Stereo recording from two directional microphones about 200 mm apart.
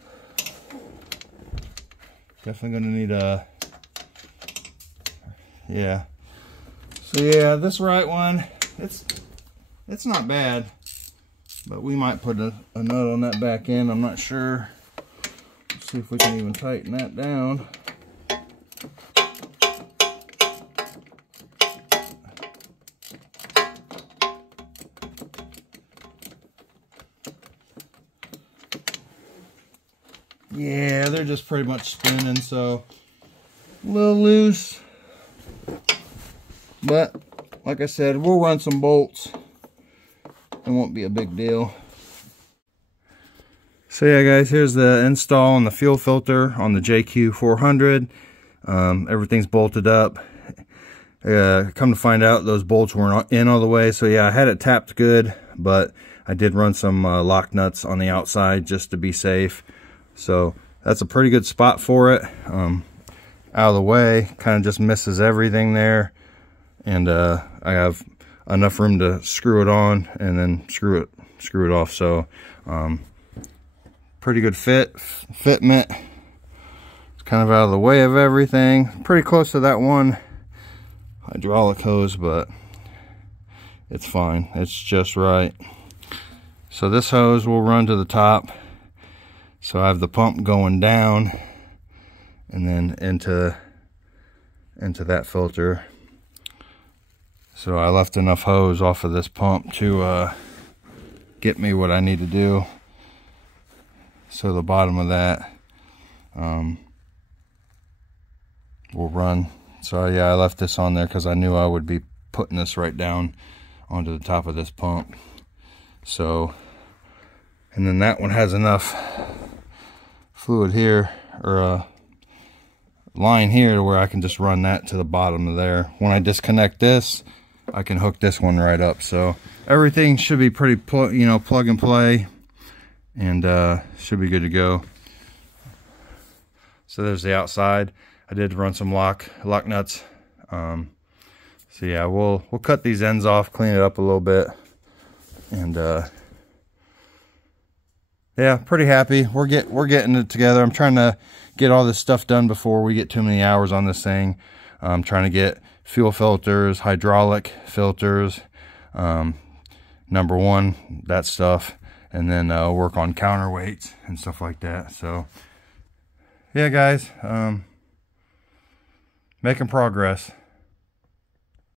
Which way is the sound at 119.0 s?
20° right (ahead or behind).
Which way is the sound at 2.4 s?
40° right (ahead or behind).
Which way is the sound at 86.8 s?
30° right (ahead or behind).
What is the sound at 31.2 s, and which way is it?
Speech, 35° right (ahead or behind).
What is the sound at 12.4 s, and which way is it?
Speech, 15° right (ahead or behind).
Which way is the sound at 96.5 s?
30° right (ahead or behind).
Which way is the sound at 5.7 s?
35° right (ahead or behind).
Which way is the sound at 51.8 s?
25° left (ahead or behind).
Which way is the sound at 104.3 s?
35° right (ahead or behind).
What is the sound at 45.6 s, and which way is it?
Speech, centre (ahead or behind).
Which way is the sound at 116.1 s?
25° right (ahead or behind).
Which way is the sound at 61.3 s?
30° left (ahead or behind).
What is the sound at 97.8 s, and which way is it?
Speech, 50° right (ahead or behind).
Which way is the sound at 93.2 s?
20° right (ahead or behind).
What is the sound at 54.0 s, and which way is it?
Speech, 10° left (ahead or behind).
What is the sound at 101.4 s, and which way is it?
Speech, 40° right (ahead or behind).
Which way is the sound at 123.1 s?
35° right (ahead or behind).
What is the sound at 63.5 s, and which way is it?
Speech, 20° right (ahead or behind).